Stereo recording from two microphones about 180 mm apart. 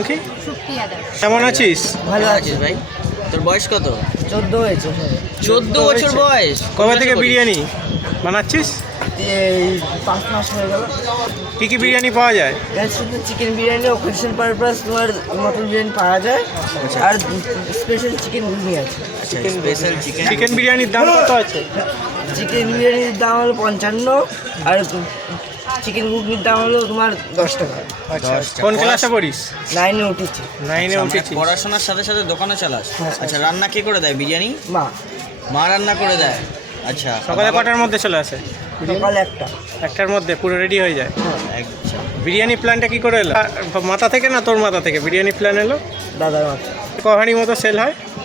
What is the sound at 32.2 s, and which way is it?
Speech, 50° left (ahead or behind).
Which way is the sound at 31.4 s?
55° left (ahead or behind).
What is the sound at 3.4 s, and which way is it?
Speech, 55° left (ahead or behind).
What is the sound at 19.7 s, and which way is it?
Speech, 50° left (ahead or behind).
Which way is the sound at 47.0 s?
Centre (ahead or behind).